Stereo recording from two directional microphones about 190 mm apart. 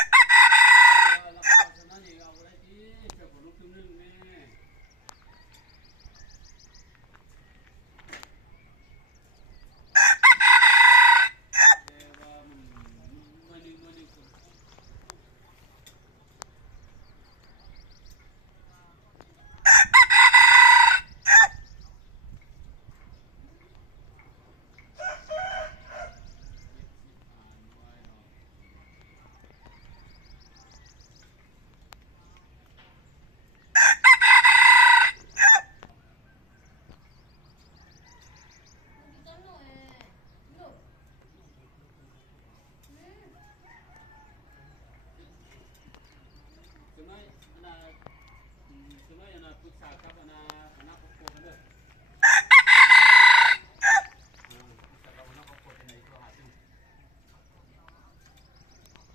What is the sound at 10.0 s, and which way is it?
Chicken, 15° right (ahead or behind).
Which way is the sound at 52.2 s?
5° right (ahead or behind).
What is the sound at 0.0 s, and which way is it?
Chicken, 10° right (ahead or behind).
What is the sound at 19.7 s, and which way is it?
Chicken, 20° right (ahead or behind).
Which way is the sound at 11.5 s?
25° right (ahead or behind).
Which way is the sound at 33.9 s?
15° right (ahead or behind).